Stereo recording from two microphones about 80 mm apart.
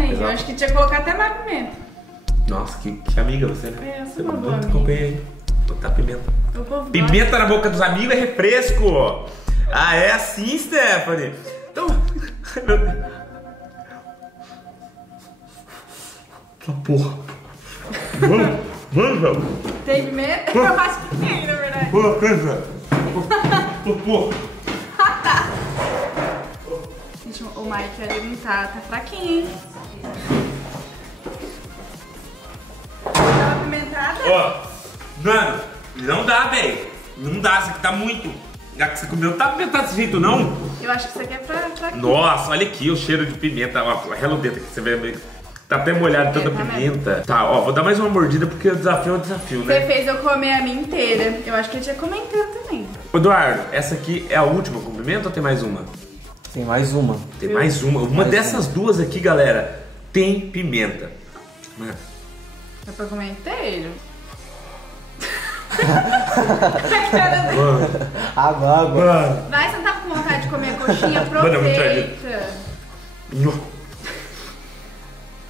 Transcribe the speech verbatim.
Eu acho que tinha que colocar até mais pimenta. Nossa, que, que amiga você, né? É, eu sou uma boa amiga. Acompanhei. Botar pimenta. Pimenta na boca dos amigos é refresco. Ah, é assim, Stephanie? Então... Essa porra. Vamos, vamos, velho. Tem pimenta? Eu acho que tem, na verdade. Porra, pensa. Porra. Gente, o Mike ali não tá, tá fraquinho, hein? Tá apimentada? Ó, mano, não dá, velho. Não dá, isso aqui tá muito. Já que você comeu, não tá apimentado desse jeito, não? Eu acho que isso aqui é pra, pra aqui. Nossa, olha aqui o cheiro de pimenta. Ó, rela o dedo aqui, você vê. Tá até molhado tanta é, tá pimenta. Mesmo. Tá, ó, vou dar mais uma mordida porque o desafio é um desafio, né? Você fez eu comer a minha inteira. Eu acho que eu tinha comer inteira também. Ô, Eduardo, essa aqui é a última com pimenta ou tem mais uma? Tem mais uma. Tem eu... mais uma. Uma mais dessas uma. duas aqui, galera, tem pimenta. É pra comer inteiro. Água, água. Vai, você não tá com vontade de comer coxinha? Aproveita.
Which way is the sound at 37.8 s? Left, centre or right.
Centre.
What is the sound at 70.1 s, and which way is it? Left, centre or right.
Chatter, right.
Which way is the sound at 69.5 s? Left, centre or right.
Right.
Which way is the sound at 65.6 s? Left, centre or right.
Right.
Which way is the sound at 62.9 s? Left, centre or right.
Centre.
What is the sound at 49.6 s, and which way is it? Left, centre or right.
A woman's voice, right.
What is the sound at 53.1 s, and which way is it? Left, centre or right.
Speech, centre.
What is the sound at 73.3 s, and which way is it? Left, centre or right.
Speech, centre.